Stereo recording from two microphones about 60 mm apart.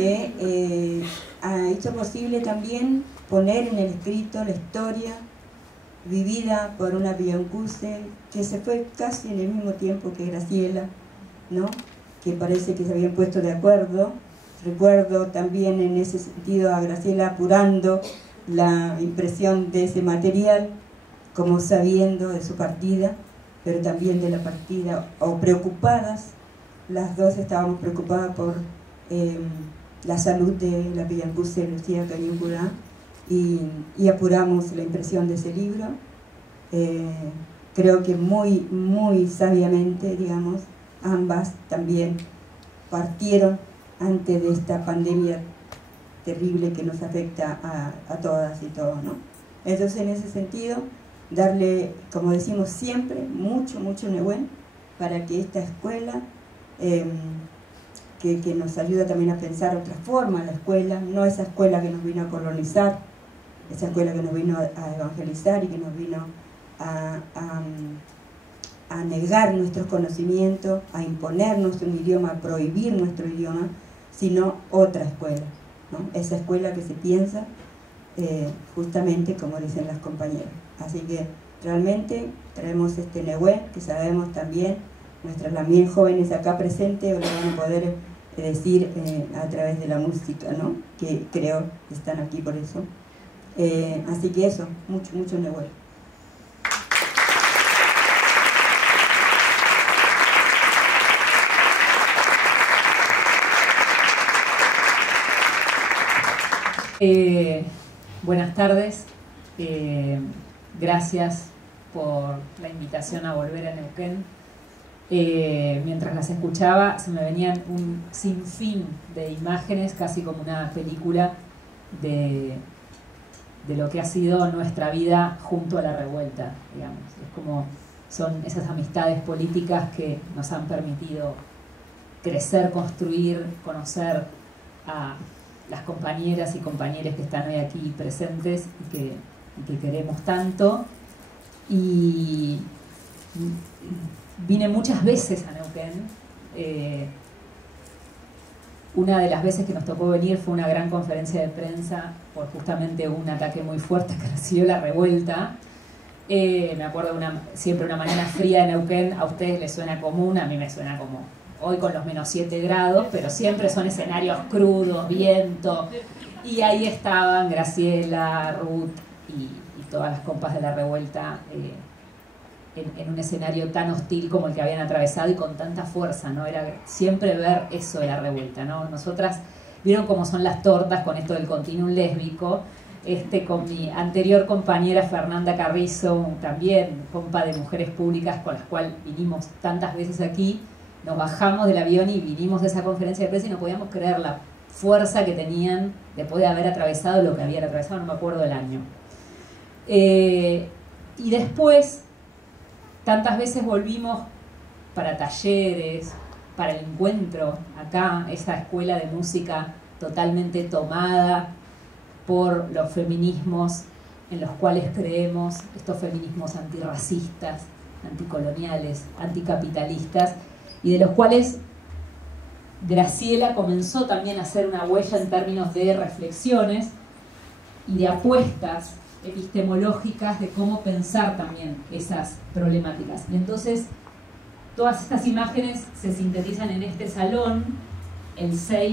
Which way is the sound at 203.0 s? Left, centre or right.
Right.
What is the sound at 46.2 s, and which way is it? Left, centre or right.
A woman's voice, right.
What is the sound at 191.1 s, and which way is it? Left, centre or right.
Speech, right.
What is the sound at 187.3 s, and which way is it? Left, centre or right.
A woman's voice, right.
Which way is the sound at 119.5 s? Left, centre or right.
Right.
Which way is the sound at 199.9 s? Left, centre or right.
Right.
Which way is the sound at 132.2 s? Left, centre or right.
Right.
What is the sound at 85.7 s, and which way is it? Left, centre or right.
Speech, right.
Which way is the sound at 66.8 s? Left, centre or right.
Right.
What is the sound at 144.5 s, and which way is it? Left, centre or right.
Speech, right.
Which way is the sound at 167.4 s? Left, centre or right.
Right.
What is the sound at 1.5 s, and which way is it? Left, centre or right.
Speech, right.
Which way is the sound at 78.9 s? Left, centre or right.
Right.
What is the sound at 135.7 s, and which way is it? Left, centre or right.
A woman's voice, right.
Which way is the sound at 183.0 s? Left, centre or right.
Right.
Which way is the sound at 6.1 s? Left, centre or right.
Right.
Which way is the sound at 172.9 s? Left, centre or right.
Right.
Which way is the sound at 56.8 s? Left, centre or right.
Right.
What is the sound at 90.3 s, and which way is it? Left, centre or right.
Speech, right.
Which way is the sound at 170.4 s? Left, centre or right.
Right.